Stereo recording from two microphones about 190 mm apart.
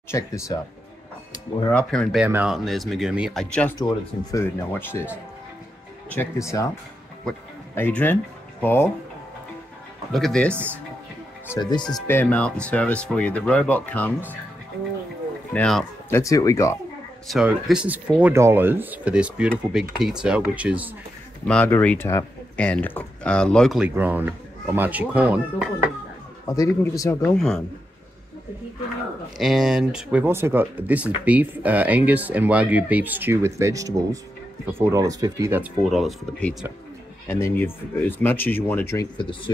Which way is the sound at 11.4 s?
20° left (ahead or behind).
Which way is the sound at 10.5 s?
10° right (ahead or behind).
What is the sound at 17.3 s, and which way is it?
Speech, centre (ahead or behind).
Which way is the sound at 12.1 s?
10° left (ahead or behind).